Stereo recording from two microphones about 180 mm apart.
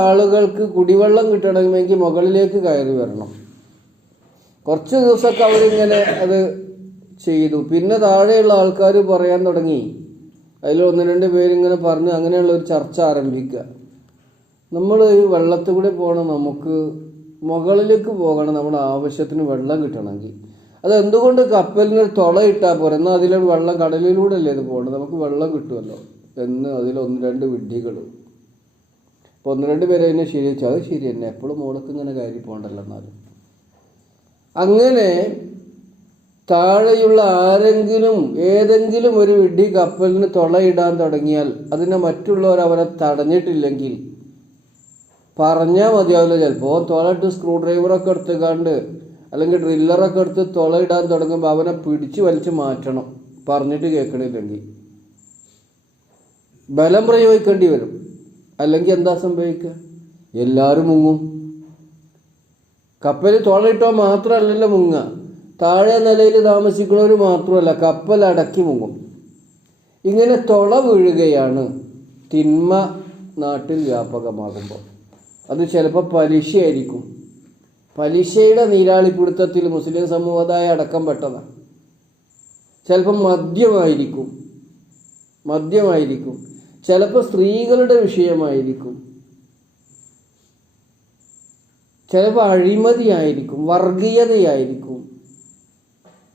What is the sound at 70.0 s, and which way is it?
A man's voice, 25° right (ahead or behind).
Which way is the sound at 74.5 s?
Centre (ahead or behind).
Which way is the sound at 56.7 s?
20° right (ahead or behind).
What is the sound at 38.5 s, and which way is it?
A man's voice, 25° right (ahead or behind).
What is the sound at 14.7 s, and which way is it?
Speech, 20° right (ahead or behind).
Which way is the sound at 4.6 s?
20° right (ahead or behind).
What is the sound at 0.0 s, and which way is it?
Speech, 20° right (ahead or behind).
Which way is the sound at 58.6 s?
20° right (ahead or behind).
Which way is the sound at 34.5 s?
20° right (ahead or behind).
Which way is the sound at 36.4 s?
20° right (ahead or behind).